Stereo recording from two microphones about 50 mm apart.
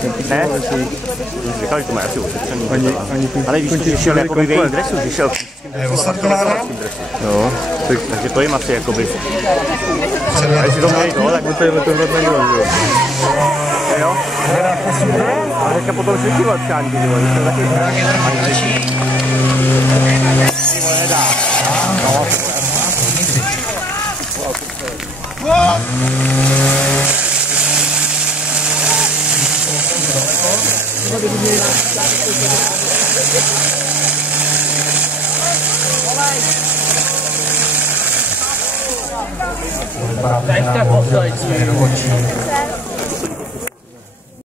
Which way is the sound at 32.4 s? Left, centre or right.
Right.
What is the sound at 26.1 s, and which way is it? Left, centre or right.
Vehicle, left.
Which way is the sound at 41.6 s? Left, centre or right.
Left.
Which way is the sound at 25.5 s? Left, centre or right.
Left.